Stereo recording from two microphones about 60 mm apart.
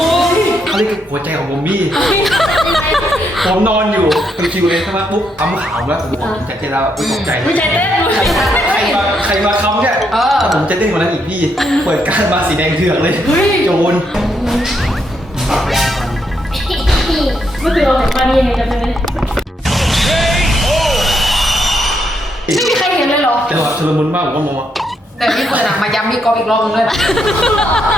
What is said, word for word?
อะไรกับหัวใจของผมบี้ผมนอนอยู่คิวๆเลยใช่ไหมปุ๊บทำขาวแล้วผมผมจะเต้นแล้วผมตกใจไม่ใจเต้นใครมาใครมาคำเนี่ยผมจะเต้นกว่านั้นอีกพี่เปิดการมาสีแดงเถือกเลยโจรเมื่อคืนเราเห็นมาดียังไงจำได้ไหมไม่มีใครเห็นเลยเหรอจังหวะชุลมุนมากผมก็มองแต่พี่เปิดหนังมาย้ำมีกอล์ฟอีกรอบนึงด้วยนะ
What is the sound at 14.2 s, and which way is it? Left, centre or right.
Music, centre.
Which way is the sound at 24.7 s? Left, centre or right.
Centre.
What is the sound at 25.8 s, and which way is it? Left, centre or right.
Speech, centre.